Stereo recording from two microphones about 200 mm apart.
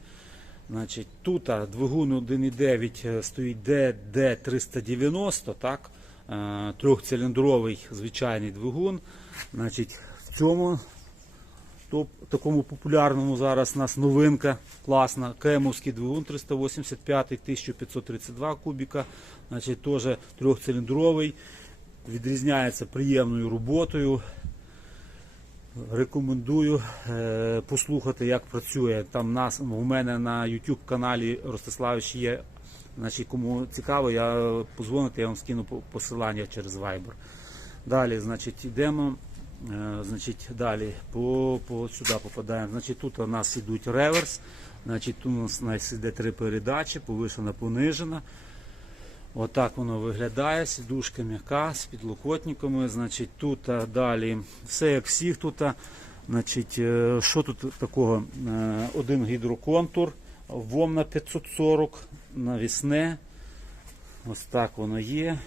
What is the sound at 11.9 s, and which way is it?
Speech, 15° right (ahead or behind).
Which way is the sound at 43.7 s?
10° right (ahead or behind).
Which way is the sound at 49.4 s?
Centre (ahead or behind).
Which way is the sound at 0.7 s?
Centre (ahead or behind).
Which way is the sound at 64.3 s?
15° right (ahead or behind).